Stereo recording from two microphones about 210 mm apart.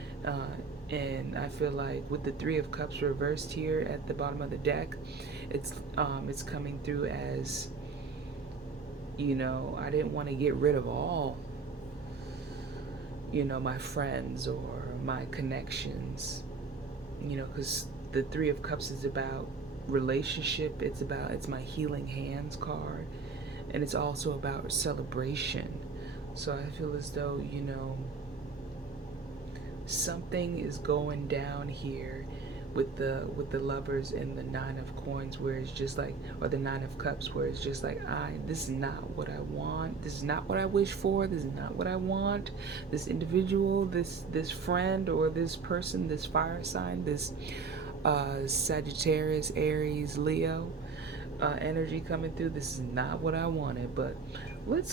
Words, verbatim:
Uh, and I feel like with the Three of Cups reversed here at the bottom of the deck, it's um, it's coming through as, you know, I didn't want to get rid of all, you know, my friends or my connections, you know, because the Three of Cups is about relationship. It's about, it's my healing hands card, and it's also about celebration. So I feel as though, you know, something is going down here with the with the Lovers and the Nine of Coins, where it's just like, or the Nine of Cups, where it's just like, I this is not what I want, this is not what I wish for, this is not what I want. This individual, this this friend, or this person, this fire sign, this uh Sagittarius, Aries, Leo uh energy coming through, this is not what I wanted. But let's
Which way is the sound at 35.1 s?
50° right (ahead or behind).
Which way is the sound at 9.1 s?
55° right (ahead or behind).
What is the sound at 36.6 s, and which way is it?
Speech, 55° right (ahead or behind).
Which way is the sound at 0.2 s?
55° right (ahead or behind).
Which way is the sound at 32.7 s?
55° right (ahead or behind).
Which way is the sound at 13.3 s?
55° right (ahead or behind).